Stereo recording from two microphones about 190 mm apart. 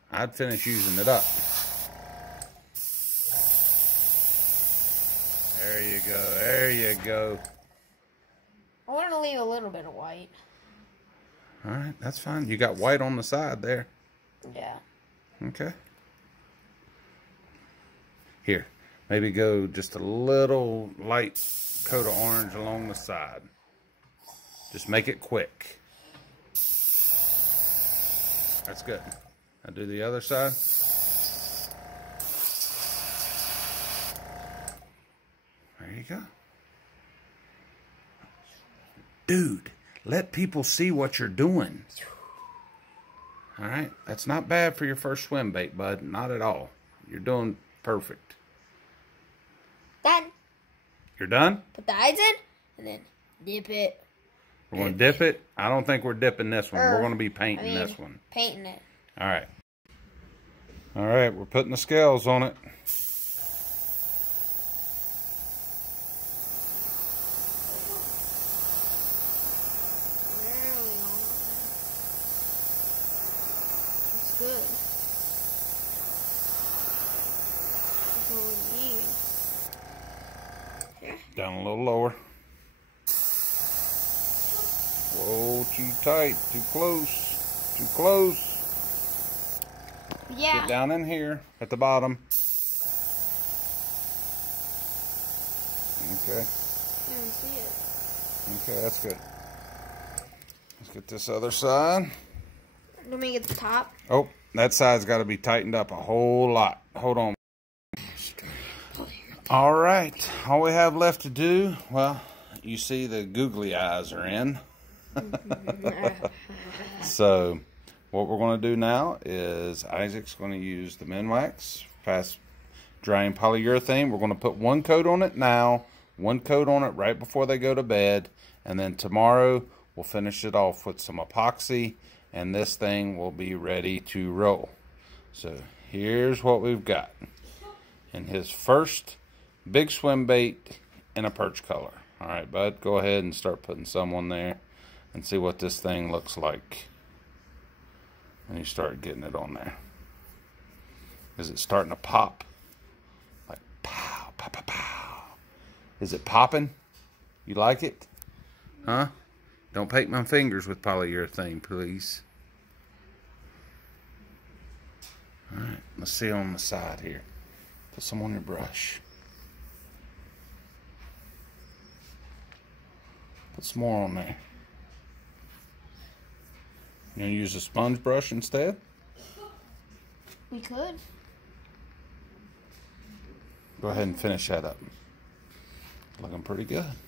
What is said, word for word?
I'd finish using it up. There you go, there you go. I want to leave a little bit of white. Alright, that's fine. You got white on the side there. Yeah. Okay. Here, maybe go just a little light coat of orange along the side. Just make it quick. That's good. Now do the other side. There you go. Dude, let people see what you're doing. All right, that's not bad for your first swim bait, bud. Not at all. You're doing perfect. Done. You're done? Put the eyes in and then dip it. We're going to dip it? I don't think we're dipping this one. Er, we're going to be painting I mean, this one. Painting it. All right. All right, we're putting the scales on it. That's good. That's what we need. Here. Down a little lower. Whoa, too tight, too close, too close. Yeah. Get down in here at the bottom. Okay. I didn't see it. Okay, that's good. Let's get this other side. Let me get the top. Oh, that side's got to be tightened up a whole lot. Hold on. All right, all we have left to do, well, you see the googly eyes are in. So what we're going to do now is Isaac's going to use the Minwax fast drying polyurethane. We're going to put one coat on it now, one coat on it right before they go to bed, and then tomorrow we'll finish it off with some epoxy, and this thing will be ready to roll. So here's what we've got in his first big swim bait in a perch color. All right, bud, go ahead and start putting some on there and see what this thing looks like when you start getting it on there. Is it starting to pop? Like pow, pow, pow, pow. Is it popping? You like it? Huh? Don't paint my fingers with polyurethane, please. All right, let's see on the side here. Put some on your brush. Put some more on there. You gonna use a sponge brush instead? We could. Go ahead and finish that up. Looking pretty good.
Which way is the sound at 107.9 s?
55° left (ahead or behind).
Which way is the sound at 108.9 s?
55° left (ahead or behind).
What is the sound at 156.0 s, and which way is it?
Speech, 15° left (ahead or behind).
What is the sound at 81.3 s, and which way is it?
Speech, 15° left (ahead or behind).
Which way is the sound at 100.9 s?
20° left (ahead or behind).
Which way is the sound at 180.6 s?
35° left (ahead or behind).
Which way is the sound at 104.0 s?
15° left (ahead or behind).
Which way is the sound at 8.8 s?
40° left (ahead or behind).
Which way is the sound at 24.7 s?
15° left (ahead or behind).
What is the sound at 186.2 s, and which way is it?
Speech, 25° left (ahead or behind).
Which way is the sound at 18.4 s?
20° left (ahead or behind).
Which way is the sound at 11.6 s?
15° left (ahead or behind).